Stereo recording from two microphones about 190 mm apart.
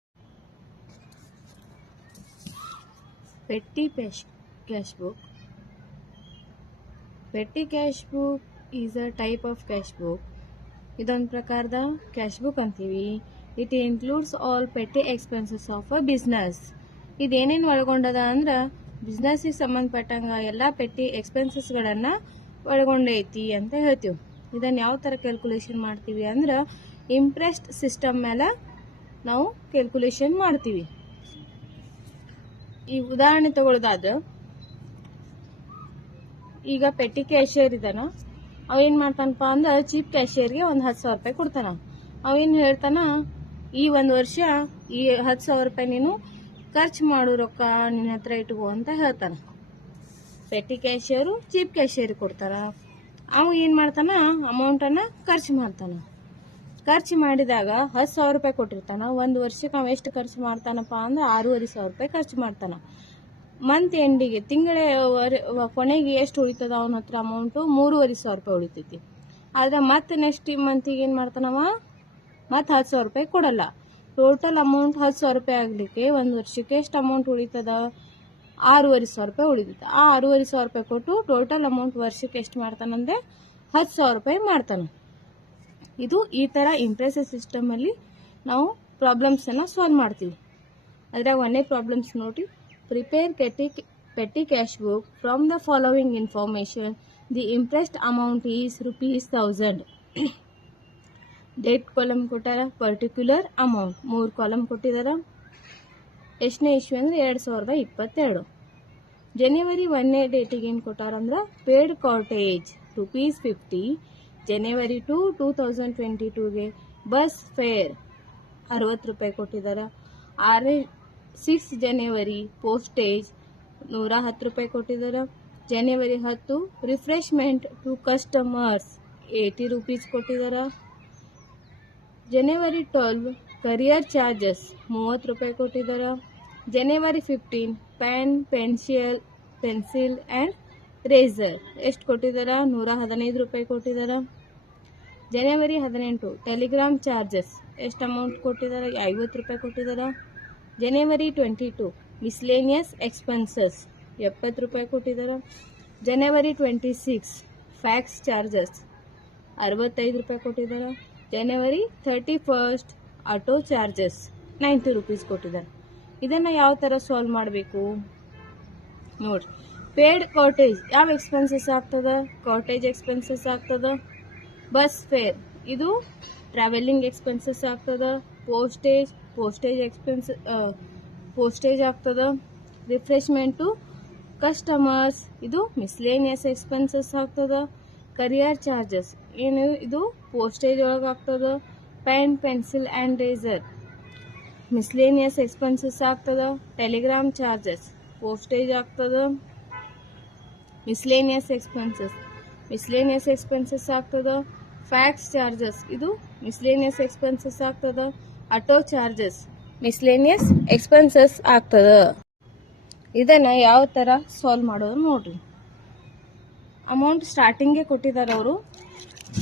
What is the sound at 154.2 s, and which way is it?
A woman's voice, 35° left (ahead or behind).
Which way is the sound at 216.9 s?
40° left (ahead or behind).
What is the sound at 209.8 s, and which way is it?
A woman's voice, 50° left (ahead or behind).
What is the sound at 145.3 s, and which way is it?
Speech, 30° left (ahead or behind).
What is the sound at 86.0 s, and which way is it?
A woman's voice, 35° left (ahead or behind).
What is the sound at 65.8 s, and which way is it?
A woman's voice, 30° left (ahead or behind).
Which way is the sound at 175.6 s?
35° left (ahead or behind).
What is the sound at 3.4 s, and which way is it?
Speech, 35° left (ahead or behind).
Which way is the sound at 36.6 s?
35° left (ahead or behind).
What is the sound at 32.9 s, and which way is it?
A woman's voice, 40° left (ahead or behind).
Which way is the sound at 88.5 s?
35° left (ahead or behind).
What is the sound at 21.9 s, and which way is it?
A woman's voice, 40° left (ahead or behind).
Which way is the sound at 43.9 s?
35° left (ahead or behind).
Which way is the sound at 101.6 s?
30° left (ahead or behind).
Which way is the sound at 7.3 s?
40° left (ahead or behind).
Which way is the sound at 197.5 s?
35° left (ahead or behind).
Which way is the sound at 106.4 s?
30° left (ahead or behind).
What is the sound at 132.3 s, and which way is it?
A woman's voice, 30° left (ahead or behind).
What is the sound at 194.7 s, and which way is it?
A woman's voice, 30° left (ahead or behind).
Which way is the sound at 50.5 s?
35° left (ahead or behind).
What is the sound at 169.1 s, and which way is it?
A woman's voice, 35° left (ahead or behind).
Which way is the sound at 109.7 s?
30° left (ahead or behind).